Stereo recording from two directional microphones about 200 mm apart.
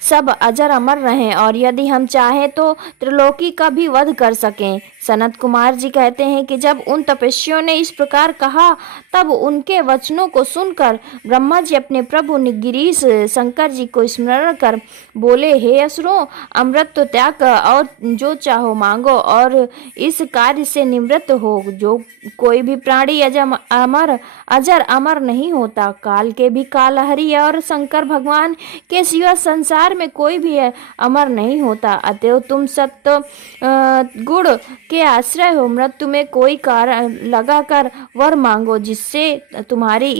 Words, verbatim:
सब अजर अमर रहें और यदि हम चाहें तो त्रिलोकी का भी वध कर सकें। सनत कुमार जी कहते हैं कि जब उन तपस्वियों ने इस प्रकार कहा तब उनके वचनों को सुनकर ब्रह्मा जी अपने प्रभु गिरीश शंकर जी को स्मरण कर बोले, हे असुरों, अमृत तो त्याग कर और जो चाहो मांगो और इस कार्य से निवृत्त हो। जो कोई भी प्राणी अजर अमर अजर अमर नहीं होता, काल के भी कालहरी और शंकर भगवान के सिवा संसार में कोई भी अमर नहीं होता। अतएव तुम सत्य गुण के आश्रय हो, मृत्यु में कोई कारण लगाकर वर मांगो जिससे तुम्हारी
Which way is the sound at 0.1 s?
50° right (ahead or behind).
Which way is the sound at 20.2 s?
50° right (ahead or behind).